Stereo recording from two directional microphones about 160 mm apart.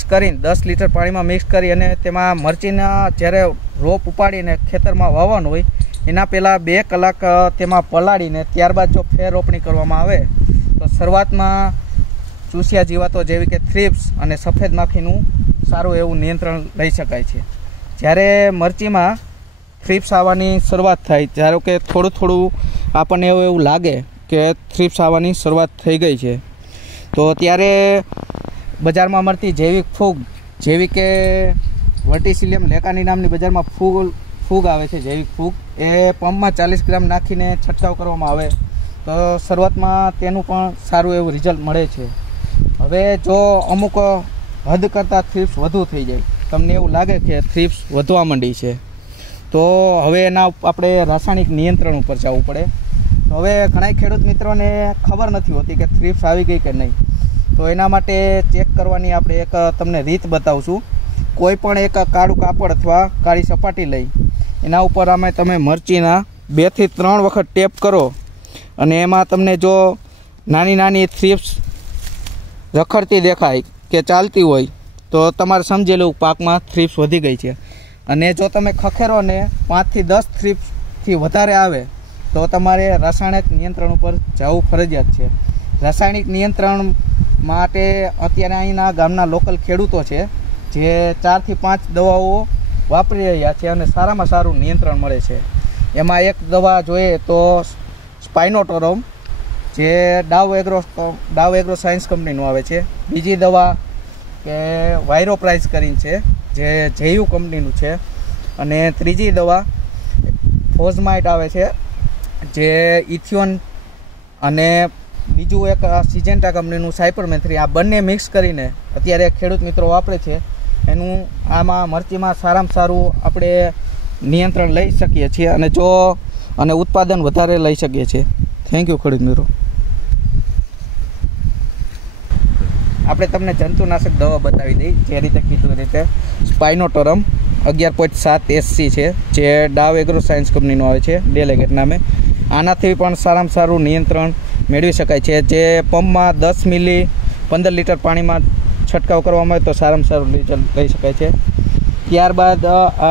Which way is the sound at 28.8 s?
55° right (ahead or behind).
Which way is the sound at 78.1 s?
65° right (ahead or behind).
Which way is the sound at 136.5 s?
30° right (ahead or behind).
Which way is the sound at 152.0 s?
40° right (ahead or behind).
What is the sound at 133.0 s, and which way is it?
Speech, 10° right (ahead or behind).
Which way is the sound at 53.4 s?
25° right (ahead or behind).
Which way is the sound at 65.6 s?
45° right (ahead or behind).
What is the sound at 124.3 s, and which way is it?
Speech, 45° right (ahead or behind).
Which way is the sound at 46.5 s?
40° right (ahead or behind).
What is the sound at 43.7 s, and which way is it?
Speech, 20° right (ahead or behind).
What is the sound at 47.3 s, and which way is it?
Speech, 70° right (ahead or behind).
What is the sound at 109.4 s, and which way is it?
Speech, 20° right (ahead or behind).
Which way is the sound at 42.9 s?
25° right (ahead or behind).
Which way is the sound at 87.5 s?
20° right (ahead or behind).